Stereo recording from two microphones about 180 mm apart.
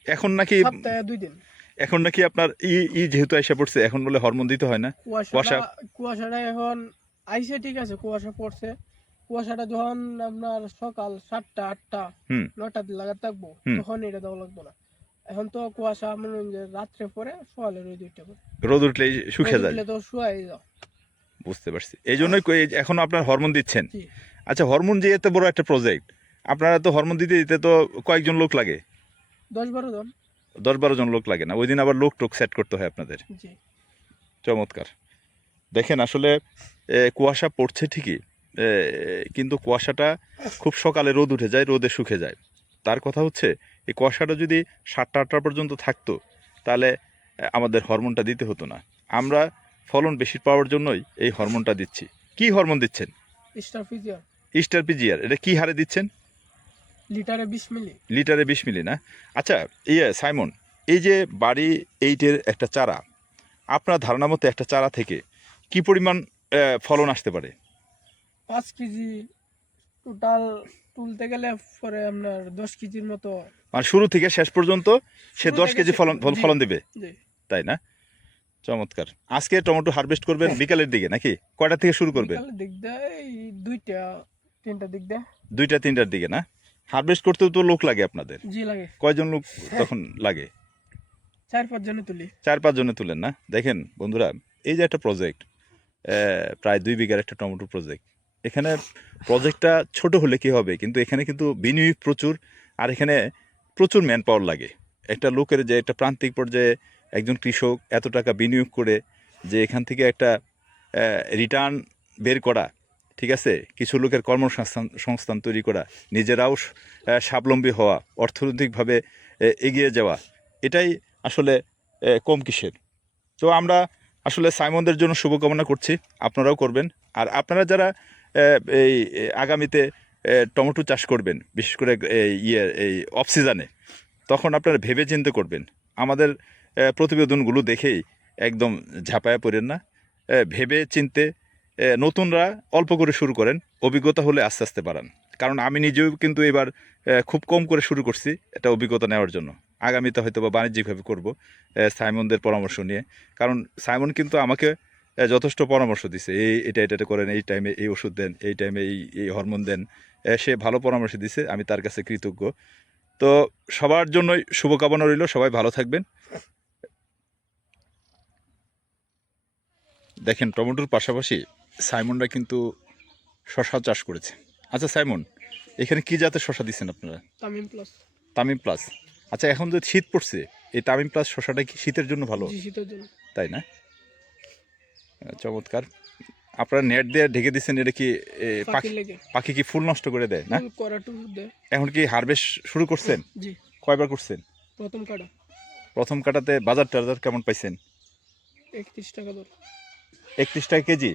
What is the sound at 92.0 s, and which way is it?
Speech, 55° left (ahead or behind).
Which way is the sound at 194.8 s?
55° left (ahead or behind).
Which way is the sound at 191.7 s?
5° left (ahead or behind).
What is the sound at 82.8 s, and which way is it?
Speech, 90° left.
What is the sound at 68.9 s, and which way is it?
Speech, 90° left.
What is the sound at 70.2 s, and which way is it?
Speech, 55° left (ahead or behind).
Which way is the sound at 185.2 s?
5° left (ahead or behind).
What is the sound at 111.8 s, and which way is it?
A man's voice, 10° left (ahead or behind).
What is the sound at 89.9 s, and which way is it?
Speech, 15° left (ahead or behind).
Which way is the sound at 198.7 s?
55° left (ahead or behind).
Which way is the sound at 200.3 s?
15° left (ahead or behind).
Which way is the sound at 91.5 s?
65° left (ahead or behind).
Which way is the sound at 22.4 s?
5° left (ahead or behind).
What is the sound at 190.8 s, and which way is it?
Speech, 35° left (ahead or behind).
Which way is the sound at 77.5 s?
10° left (ahead or behind).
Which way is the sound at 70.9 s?
50° left (ahead or behind).